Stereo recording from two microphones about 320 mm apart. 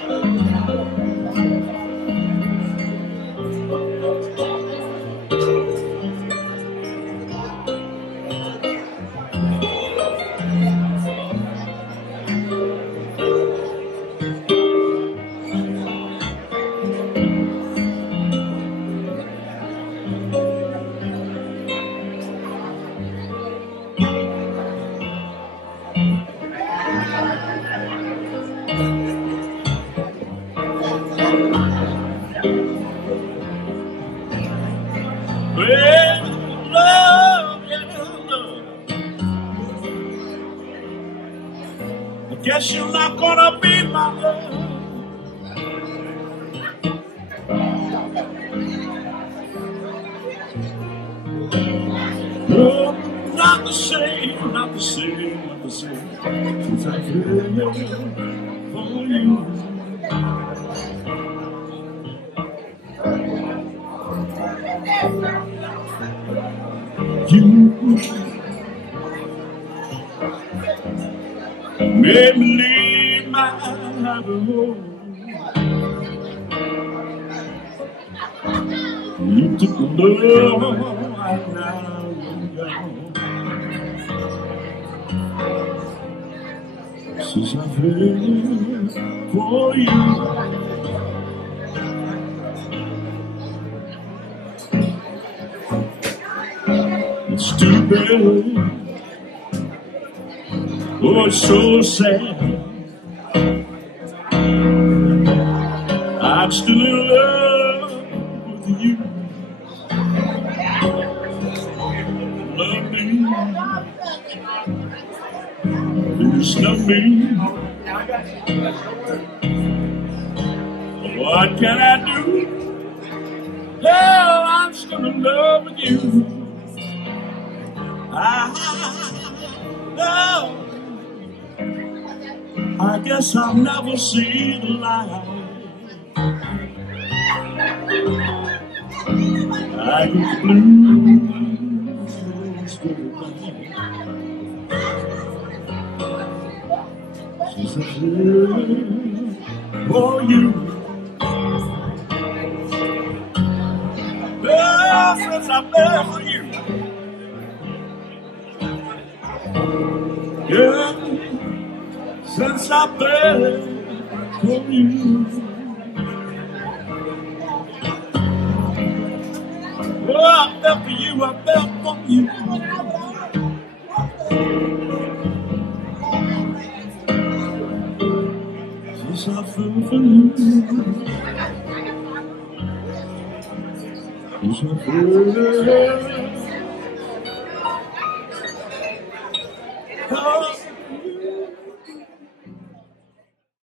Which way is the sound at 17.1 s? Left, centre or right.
Centre.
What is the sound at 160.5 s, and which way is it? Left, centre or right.
Music, centre.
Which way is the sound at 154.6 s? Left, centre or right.
Centre.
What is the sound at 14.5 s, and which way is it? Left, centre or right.
Music, centre.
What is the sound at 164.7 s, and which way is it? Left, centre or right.
Music, centre.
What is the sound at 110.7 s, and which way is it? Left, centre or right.
Music, centre.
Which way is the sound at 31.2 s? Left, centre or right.
Centre.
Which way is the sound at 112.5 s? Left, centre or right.
Centre.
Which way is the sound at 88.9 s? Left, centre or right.
Centre.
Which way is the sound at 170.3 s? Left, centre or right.
Centre.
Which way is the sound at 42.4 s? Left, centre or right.
Centre.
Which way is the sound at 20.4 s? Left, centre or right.
Centre.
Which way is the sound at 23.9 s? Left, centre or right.
Centre.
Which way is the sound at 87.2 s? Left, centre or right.
Centre.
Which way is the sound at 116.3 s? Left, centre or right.
Centre.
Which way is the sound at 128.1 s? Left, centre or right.
Centre.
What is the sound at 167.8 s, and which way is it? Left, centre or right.
Music, centre.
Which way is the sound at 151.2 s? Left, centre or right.
Centre.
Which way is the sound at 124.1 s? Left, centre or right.
Centre.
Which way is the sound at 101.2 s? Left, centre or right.
Centre.